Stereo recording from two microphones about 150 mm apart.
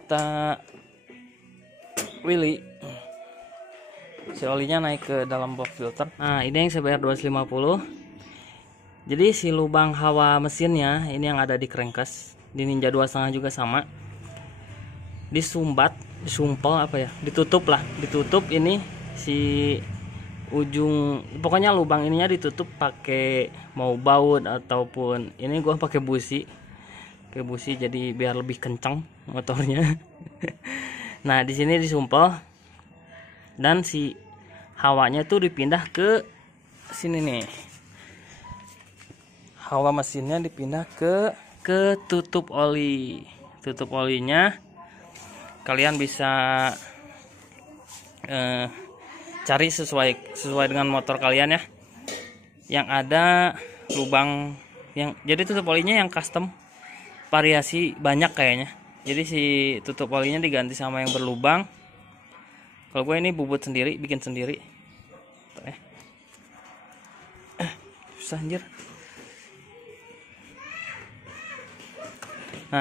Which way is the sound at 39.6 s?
5° left (ahead or behind).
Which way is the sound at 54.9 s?
10° right (ahead or behind).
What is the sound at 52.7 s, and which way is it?
Speech, 10° right (ahead or behind).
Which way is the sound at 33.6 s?
15° left (ahead or behind).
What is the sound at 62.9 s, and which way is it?
Speech, 10° right (ahead or behind).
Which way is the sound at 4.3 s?
30° right (ahead or behind).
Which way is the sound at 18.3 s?
20° left (ahead or behind).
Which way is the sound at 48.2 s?
15° right (ahead or behind).